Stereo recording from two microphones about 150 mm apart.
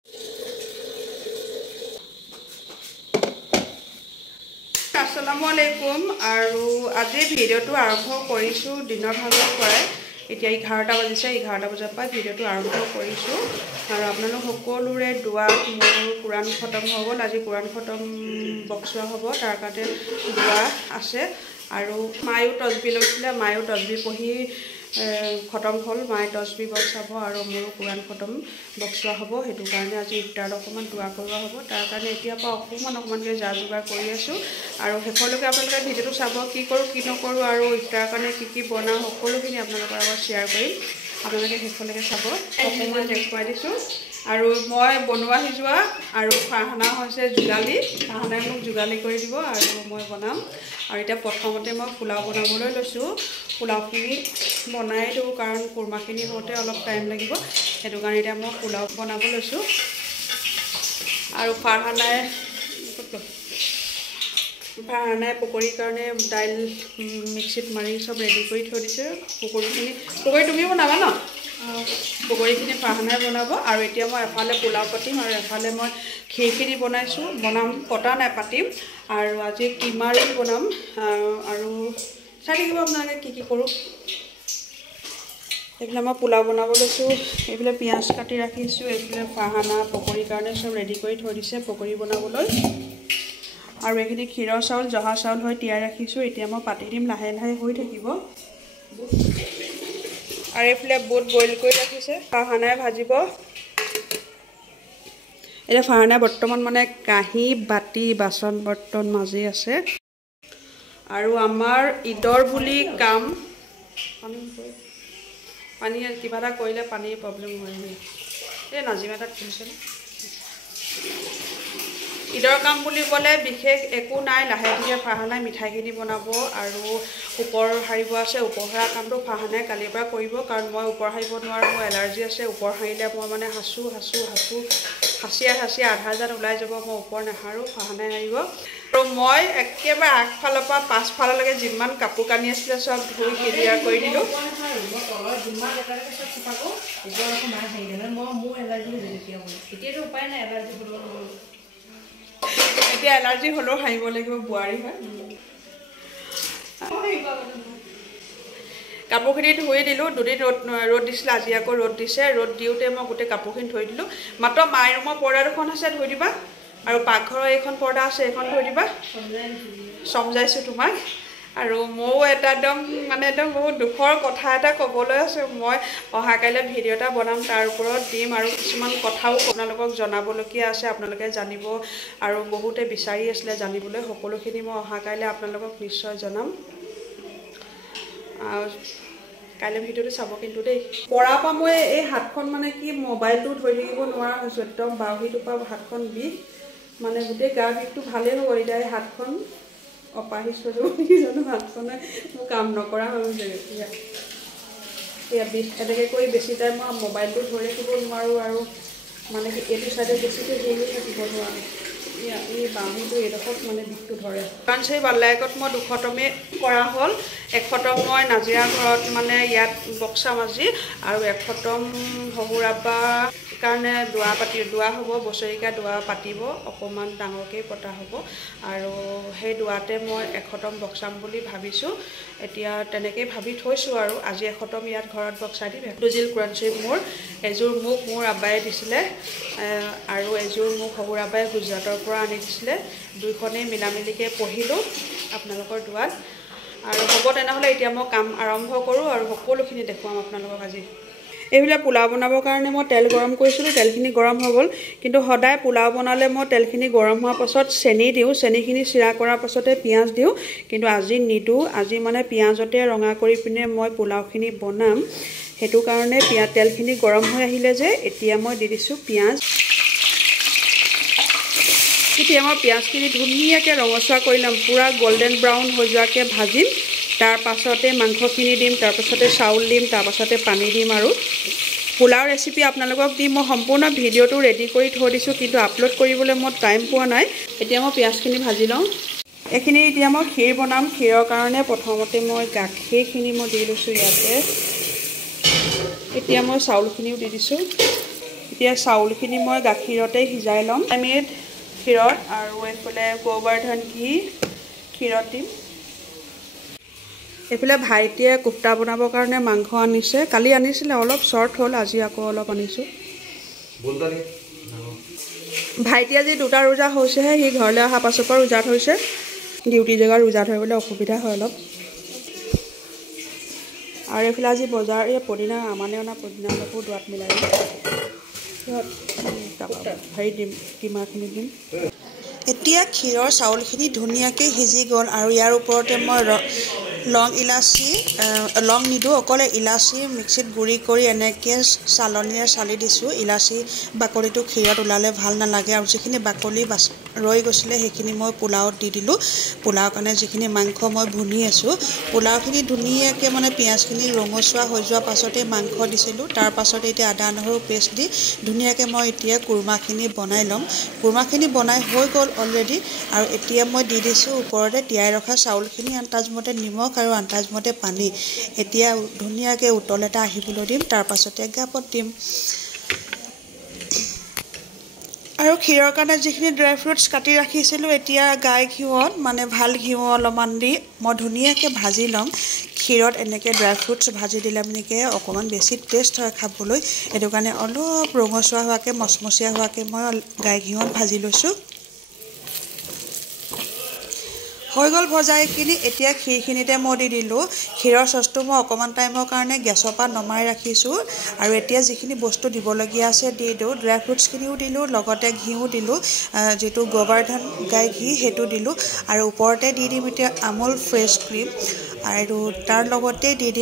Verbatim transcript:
আসসালামু আলাইকুম আৰু আজি ভিডিওটো আৰম্ভ কৰিছো দিনৰ ভাগৰ পৰাই এতিয়া এঘাৰটা বাজিছে এঘাৰটা বজাৰ পৰা ভিডিওটো আৰম্ভ কৰিছো আৰু আপোনালোক সকলোৰে দুৱাত মোৰ কুৰান খতম হৈ গ'ল আজি কুৰান খতম বক্সৱা হ'ব তাৰ কাৰণে দুৱা আছে আৰু মায়ো তসবি লৈছিলে মায়ো তসবি পঢ়ি খতম হল মাই তসবি বক্সাব আৰু মোৰ কুৰান খতম বক্সৱা হ'ব হেতু কাৰণে আজি ইফতাৰ অকমান দুৱা কৰা হ'ব তাৰ কাৰণে এতিয়া পা অকমান অকমানকৈ যা যোগাৰ কৰি আছো আৰু হেফলৈকে আপোনালোকে ভিডিওটো চাব কি কৰো কি নকৰো আৰু ইফতাৰ কাৰণে কি কি বনাও সকলোখিনি আপোনালোকৰ লগত শেয়াৰ কৰিম আপোনালোকে হেফলৈকে চাব অকমান দেখুৱাই দিছো আৰু মই বনোৱা হিজোৱা আৰু ফাহানা হৈছে জুগালি ফাহানাই মোক জুগালি কৰি দিব আৰু মই বনাম আৰু এটা প্ৰথমতে মই পোলাও বনাবলৈ লৈছো পোলাওখিনি বনাই দিও কাৰণ কুৰমাখিনি হতে অলপ টাইম লাগিব হেতু কাৰণে এটা মই পোলাও বনাব লৈছো আৰু ফাহানাই ফাহানাই পকৰি কাৰণে দাইল মিক্সিত মাৰি সব ৰেডি কৰি থৈ দিছে পকৰিখিনি পকৰি তুমি বনাবা ন পকৰিখিনি ফাহানাই বনাব আৰু এতিয়া মই এফালে পোলাও পাতিম আৰু এফালে মই খিৰখিনি বনাইছো বনাম পটা নাই পাতিম আৰু আজি কিমাৰি বনাম আৰু চাই থাকিব আপোনালোকে কি কি কৰো এইফালে মই পোলাও বনাব লৈছো এইফালে পিয়াজ কাটি ৰাখিছো এইফালে ফাহানা পকৰি কাৰণে সব ৰেডি কৰি থৈ দিছে পকৰি বনাবলৈ আৰু এখিনি খিৰৰ চাউল জহা চাউল হৈ তিয়াই ৰাখিছো এতিয়া মই পাতি দিম লাহে লাহে হৈ থাকিব আৰু এইফালে বুট বইল কৰি ৰাখিছে ফাহানাই ভাজিব এটা ফাহানাই বৰ্তমান মানে কাহি বাটি বাসন বৰ্তন মাজি আছে আৰু আমাৰ ঈদৰ বুলি কাম পানী কিবা এটা কৰিলে পানীৰ প্ৰব্লেম হয় এই নাজিমা তাত কৈছে ঈদৰ কাম বুলি ক'লে বিশেষ একো নাই লাহে ধীৰে ফাহানাই মিঠাইখিনি বনাব আৰু ওপৰ হাৰিব আছে ওপৰ হাৰা কামটো ফাহানাই কালিৰ পৰা কৰিব কাৰণ মই ওপৰ হাৰিব নোৱাৰো মোৰ এলাৰ্জি আছে ওপৰ হাৰিলে মই মানে হাসু হাসু হাসু হাসিয়া হাসিয়া আধা জান ওলাই যাব মই ওপৰ নাহাৰো ফাহানাই হাৰিব আৰু মই একেবাৰে আগফালৰ পৰা পাছফাললৈকে যিমান কাপোৰ কানি আছিল সব ধুই ক্লিয়াৰ কৰি দিলো এতিয়া এলাৰ্জি হলো হাৰিব লাগিব বুৱাৰী হয় কাপোৰখিনি ধুই দিলো দুদিন ৰ'দ ৰ'দ দিছিল আজি আকৌ ৰ'দ দিছে ৰ'দ দিওতে মই গোটে কাপোৰখিনি ধুই দিলো মাত্ৰ মাই ৰুমৰ পৰ্দা দুখন আছে ধুই দিবা আৰু পাকঘৰৰ এইখন পৰ্দা আছে এইখন ধুই দিবা সমজাইছো তোমাক আৰু মই এটা একদম মানে একদম বহুত দুখৰ কথা এটা ক'বলৈ আছে মই অহা কাইলে ভিডিও এটা বনাম তাৰ ওপৰত দিম আৰু কিছুমান কথাও আপোনালোকক জনাবলগীয়া আছে আপোনালোকে জানিব আৰু বহুতে বিচাৰি আছিল জানিবলৈ সকলোখিনি মই অহা কাইলে আপোনালোকক নিশ্চয় জনাম কাইলে ভিডিওটো চাব কিন্তু দেই পঢ়া পা মই এই হাতখন মানে কি মোবাইলটো ধৰি থাকিব নোৱাৰা হৈছো একদম বাহিটো পা হাতখন বিষ মানে গুটে গা বিষটো ভালে হৈ যায় হাতখন অপাহিছ হৈ যাব কি জানো হাতখনে মই কাম নকৰা হৈ যায় এতিয়া এয়া বিষ এটাকে কৰি বেছি টাইম মই মোবাইলটো ধৰি থাকিব নোৱাৰো আৰু মানে কি এইটো চাইডে বেছিকৈ হেৰি থাকিব নোৱাৰে এই বাহুটো এইডোখৰত মানে বিষটো ধৰে কাৰণ সেই বাল্লাইকত মই দুখতমে কৰা হ'ল একখতম মই নাজিৰা ঘৰত মানে ইয়াত বক্সা মাজি আৰু একখতম শহুৰাবা কাৰণে দোৱা পাতি দোৱা হ'ব বছৰিকা দোৱা পাতিব অকণমান ডাঙৰকৈ পতা হ'ব আৰু সেই দোৱাতে মই একখতম বক্সাম বুলি ভাবিছোঁ এতিয়া তেনেকৈ ভাবি থৈছোঁ আৰু আজি একখতম ইয়াত ঘৰত বক্সা দিম দুজিল কোৰাণ শ্বৰীফ মোৰ এযোৰ মোক মোৰ আব্বাই দিছিলে আৰু এযোৰ মোক শহুৰাবাই গুজৰাটৰ পৰা আনি দিছিলে দুইখনেই মিলামিলিকৈ পঢ়িলোঁ আপোনালোকৰ দোৱাত আৰু হ'ব তেনেহ'লে এতিয়া মই কাম আৰম্ভ কৰোঁ আৰু সকলোখিনি দেখুৱাম আপোনালোকক আজি এইবিলাক পোলাও বনাবৰ কাৰণে মই তেল গৰম কৰিছিলোঁ তেলখিনি গৰম হৈ গ'ল কিন্তু সদায় পোলাও বনালে মই তেলখিনি গৰম হোৱাৰ পাছত চেনি দিওঁ চেনিখিনি চিৰা কৰাৰ পাছতে পিঁয়াজ দিওঁ কিন্তু আজি নিদিওঁ আজি মানে পিঁয়াজতে ৰঙা কৰি পিনে মই পোলাওখিনি বনাম সেইটো কাৰণে পিঁয়াজ তেলখিনি গৰম হৈ আহিলে যে এতিয়া মই দি দিছোঁ পিঁয়াজ এতিয়া মই পিঁয়াজখিনি ধুনীয়াকৈ ৰঙচুৱা কৰি ল'ম পূৰা গল্ডেন ব্ৰাউন হৈ যোৱাকৈ ভাজিম তাৰ পাছতে মাংসখিনি দিম তাৰ পাছতে চাউল দিম তাৰ পাছতে পানী দিম আৰু পোলাও ৰেচিপি আপোনালোকক দি মই সম্পূৰ্ণ ভিডিঅ'টো ৰেডি কৰি থৈ দিছোঁ কিন্তু আপলোড কৰিবলৈ মই টাইম পোৱা নাই এতিয়া মই পিঁয়াজখিনি ভাজি লওঁ এইখিনি এতিয়া মই ক্ষীৰ বনাম ক্ষীৰৰ কাৰণে প্ৰথমতে মই গাখীৰখিনি মই দি লৈছোঁ ইয়াতে এতিয়া মই চাউলখিনিও দি দিছোঁ এতিয়া চাউলখিনি মই গাখীৰতে সিজাই ল'ম আমি ক্ষীৰত আৰু এইফালে গোবৰ্ধন ঘি ক্ষীৰত দিম এইফালে ভাইটিয়ে কোফটা বনাবৰ কাৰণে মাংস আনিছে কালি আনিছিলে অলপ শ্বৰ্ট হ'ল আজি আকৌ অলপ আনিছোঁ ভাইটি আজি দুটা ৰোজা হৈছেহে সি ঘৰলৈ অহা পাছৰ পৰা ৰোজা থৈছে ডিউটি জেগাত ৰোজা ধৰিবলৈ অসুবিধা হয় অলপ আৰু এইফালে আজি বজাৰ এই পদিনা আমানে অনা পদিনা অলপো দোৱাত মিলাই হেৰি দিম কিমাখিনি দিম এতিয়া ক্ষীৰৰ চাউলখিনি ধুনীয়াকৈ সিজি গ'ল আৰু ইয়াৰ ওপৰতে মই লং ইলাচি লং নিদিওঁ অকলে ইলাচি মিক্সিত গুড়ি কৰি এনেকৈ চালনীৰে চালি দিছোঁ ইলাচি বাকলিটো ক্ষীৰত ওলালে ভাল নালাগে আৰু যিখিনি বাকলি বাচ ৰৈ গৈছিলে সেইখিনি মই পোলাওত দি দিলোঁ পোলাওৰ কাৰণে যিখিনি মাংস মই ভুনি আছোঁ পোলাওখিনি ধুনীয়াকৈ মানে পিঁয়াজখিনি ৰঙচুৱা হৈ যোৱাৰ পাছতে মাংস দিছিলোঁ তাৰ পাছতে এতিয়া আদা নহৰু পেষ্ট দি ধুনীয়াকৈ মই এতিয়া কুৰমাখিনি বনাই ল'ম কুৰমাখিনি বনাই হৈ গ'ল অলৰেডি আৰু এতিয়া মই দি দিছোঁ ওপৰতে তিয়াই ৰখা চাউলখিনি আন্দাজমতে নিমখ আৰু আন্দাজমতে পানী এতিয়া ধুনীয়াকৈ উতল এটা আহিবলৈ দিম তাৰ পাছতে গাপত দিম আৰু ক্ষীৰৰ কাৰণে যিখিনি ড্ৰাই ফ্ৰুটছ কাটি ৰাখিছিলোঁ এতিয়া গাই ঘিউত মানে ভাল ঘিউ অলপমান দি মই ধুনীয়াকৈ ভাজি ল'ম ক্ষীৰত এনেকৈ ড্ৰাই ফ্ৰুটছ ভাজি দিলে মানে অকণমান বেছি টেষ্ট হয় খাবলৈ সেইটো কাৰণে অলপ ৰঙচুৱা হোৱাকৈ মচমচীয়া হোৱাকৈ মই গাই ঘিউত ভাজি লৈছোঁ হৈ গ'ল ভজাইখিনি এতিয়া ক্ষীৰখিনিতে মই দি দিলোঁ ক্ষীৰৰ চচটো মই অকণমান টাইমৰ কাৰণে গেছৰ পৰা নমাই ৰাখিছোঁ আৰু এতিয়া যিখিনি বস্তু দিবলগীয়া আছে দি দিওঁ ড্ৰাই ফ্ৰুটছখিনিও দিলোঁ লগতে ঘিউ দিলোঁ যিটো গোবৰ্ধন গাই ঘি সেইটো দিলোঁ আৰু ওপৰতে দি দিম এতিয়া আমুল ফ্ৰেছ ক্ৰীম আৰু তাৰ লগতে দি দিম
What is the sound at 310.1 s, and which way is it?
Speech, 25° right (ahead or behind).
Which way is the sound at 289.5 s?
10° right (ahead or behind).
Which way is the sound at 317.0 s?
35° right (ahead or behind).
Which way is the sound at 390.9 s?
25° right (ahead or behind).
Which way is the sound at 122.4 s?
Centre (ahead or behind).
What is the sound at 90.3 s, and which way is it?
Speech, centre (ahead or behind).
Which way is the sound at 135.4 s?
5° right (ahead or behind).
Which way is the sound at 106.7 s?
25° right (ahead or behind).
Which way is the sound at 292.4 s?
15° right (ahead or behind).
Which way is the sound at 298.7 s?
Centre (ahead or behind).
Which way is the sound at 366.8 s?
30° right (ahead or behind).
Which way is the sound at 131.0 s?
Centre (ahead or behind).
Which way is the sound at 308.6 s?
15° right (ahead or behind).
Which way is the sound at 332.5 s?
30° right (ahead or behind).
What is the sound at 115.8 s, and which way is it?
Speech, centre (ahead or behind).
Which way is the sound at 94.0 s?
10° right (ahead or behind).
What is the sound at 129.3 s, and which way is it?
Speech, 10° left (ahead or behind).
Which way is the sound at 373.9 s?
20° right (ahead or behind).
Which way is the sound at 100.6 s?
5° right (ahead or behind).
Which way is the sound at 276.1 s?
5° right (ahead or behind).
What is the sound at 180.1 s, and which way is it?
A woman's voice, 5° right (ahead or behind).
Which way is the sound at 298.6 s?
Centre (ahead or behind).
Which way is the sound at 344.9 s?
30° right (ahead or behind).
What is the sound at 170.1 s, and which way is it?
A woman's voice, 5° right (ahead or behind).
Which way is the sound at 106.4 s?
15° right (ahead or behind).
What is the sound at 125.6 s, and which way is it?
Speech, 5° left (ahead or behind).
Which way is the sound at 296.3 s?
10° left (ahead or behind).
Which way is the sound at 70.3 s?
5° left (ahead or behind).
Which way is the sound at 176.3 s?
5° right (ahead or behind).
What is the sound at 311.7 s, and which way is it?
Speech, 25° right (ahead or behind).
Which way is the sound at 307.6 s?
25° right (ahead or behind).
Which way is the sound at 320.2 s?
20° right (ahead or behind).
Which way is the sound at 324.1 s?
15° right (ahead or behind).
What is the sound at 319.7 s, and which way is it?
Speech, 40° right (ahead or behind).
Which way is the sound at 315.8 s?
15° right (ahead or behind).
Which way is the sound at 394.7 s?
20° right (ahead or behind).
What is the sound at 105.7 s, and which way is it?
Speech, 40° right (ahead or behind).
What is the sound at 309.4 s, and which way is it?
Speech, 35° right (ahead or behind).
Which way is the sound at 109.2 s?
30° right (ahead or behind).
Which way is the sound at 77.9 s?
Centre (ahead or behind).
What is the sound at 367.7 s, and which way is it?
Speech, 30° right (ahead or behind).